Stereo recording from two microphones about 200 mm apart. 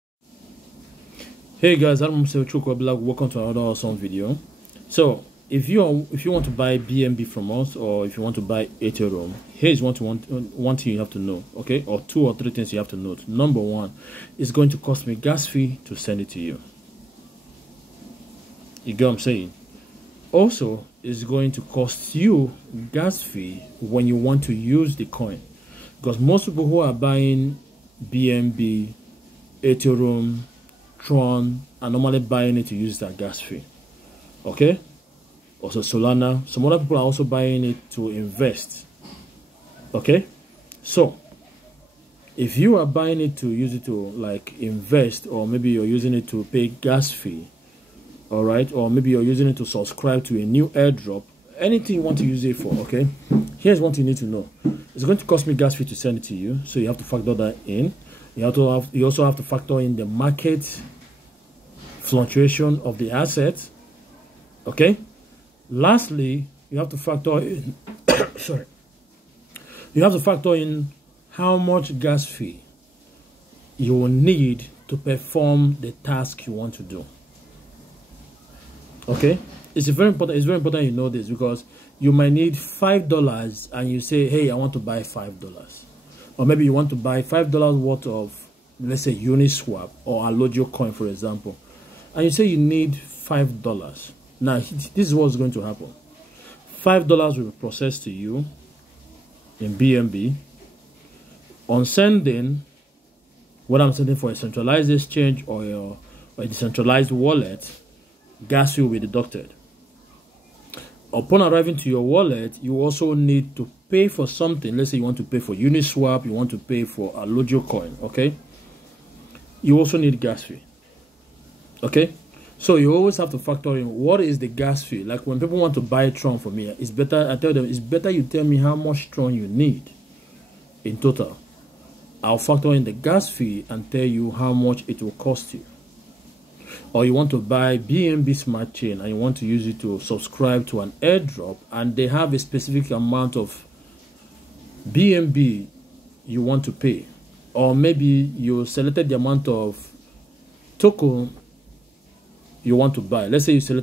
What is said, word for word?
Hey guys, I'm Mister Chukwueblag. Welcome to another awesome video. So if you are, if you want to buy B N B from us, or if you want to buy Ethereum, here's one to one one thing you have to know, okay, or two or three things you have to note. Number one, it's going to cost me gas fee to send it to you. You get what I'm saying? Also, it's going to cost you gas fee when you want to use the coin, because most people who are buying B N B, Ethereum, Tron are normally buying it to use that gas fee. Okay? Also Solana. Some other people are also buying it to invest. Okay? So if you are buying it to use it to like invest, or maybe you're using it to pay gas fee, all right, or maybe you're using it to subscribe to a new airdrop, anything you want to use it for, okay, here's what you need to know. It's going to cost me gas fee to send it to you, so you have to factor that in. You have to have, you also have to factor in the market fluctuation of the asset. Okay. Lastly, you have to factor in sorry. You have to factor in how much gas fee you will need to perform the task you want to do. Okay. It's very important. It's very important you know this, because you might need five dollars and you say, hey, I want to buy five dollars. Or maybe you want to buy five dollars worth of, let's say, Uniswap or Alogio coin, for example. And you say you need five dollars. Now, this is what's going to happen. five dollars will be processed to you in B N B. On sending, what I'm sending for a centralized exchange or a, or a decentralized wallet, gas fee will be deducted. Upon arriving to your wallet, you also need to pay for something. Let's say you want to pay for Uniswap, you want to pay for Alogio coin, okay? You also need gas fee, okay? So you always have to factor in what is the gas fee. Like when people want to buy Tron from me, it's better, I tell them, it's better you tell me how much Tron you need in total. I'll factor in the gas fee and tell you how much it will cost you. Or you want to buy B N B Smart Chain and you want to use it to subscribe to an airdrop, and they have a specific amount of B N B you want to pay. Or maybe you selected the amount of token you want to buy. Let's say you select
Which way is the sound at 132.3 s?
15° left (ahead or behind).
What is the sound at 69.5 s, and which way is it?
A man's voice, 10° left (ahead or behind).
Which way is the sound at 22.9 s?
10° left (ahead or behind).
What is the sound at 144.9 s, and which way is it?
Speech, 10° left (ahead or behind).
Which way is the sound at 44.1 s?
10° left (ahead or behind).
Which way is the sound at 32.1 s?
10° left (ahead or behind).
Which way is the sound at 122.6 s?
10° left (ahead or behind).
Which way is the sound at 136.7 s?
10° left (ahead or behind).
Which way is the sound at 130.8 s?
10° left (ahead or behind).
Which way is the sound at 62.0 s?
10° left (ahead or behind).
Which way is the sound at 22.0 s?
5° left (ahead or behind).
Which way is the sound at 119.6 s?
10° left (ahead or behind).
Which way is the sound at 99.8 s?
5° left (ahead or behind).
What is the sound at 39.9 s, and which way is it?
Speech, 5° left (ahead or behind).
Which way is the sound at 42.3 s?
10° left (ahead or behind).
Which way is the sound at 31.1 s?
50° left (ahead or behind).